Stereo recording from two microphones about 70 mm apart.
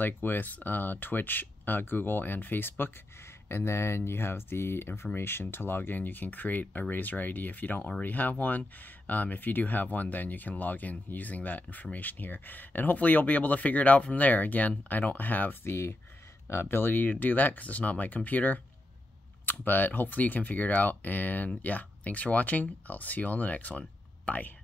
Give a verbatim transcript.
like with uh, Twitch, uh, Google, and Facebook. And then you have the information to log in. You can create a Razor I D if you don't already have one. Um, if you do have one, then you can log in using that information here. And hopefully you'll be able to figure it out from there. Again, I don't have the uh, ability to do that because it's not my computer. But hopefully you can figure it out. And yeah, thanks for watching. I'll see you on the next one. Bye.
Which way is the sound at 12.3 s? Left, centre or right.
Left.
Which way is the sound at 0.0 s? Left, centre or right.
Left.